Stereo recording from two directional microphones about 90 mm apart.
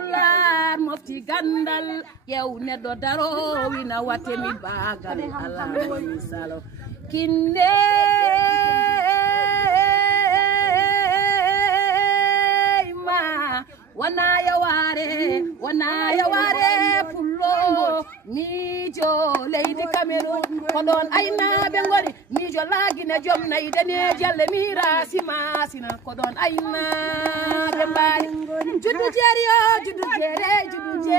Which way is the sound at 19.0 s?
35° left (ahead or behind).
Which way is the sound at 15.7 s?
35° left (ahead or behind).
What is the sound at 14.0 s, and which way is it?
Speech, 30° left (ahead or behind).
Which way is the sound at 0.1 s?
40° left (ahead or behind).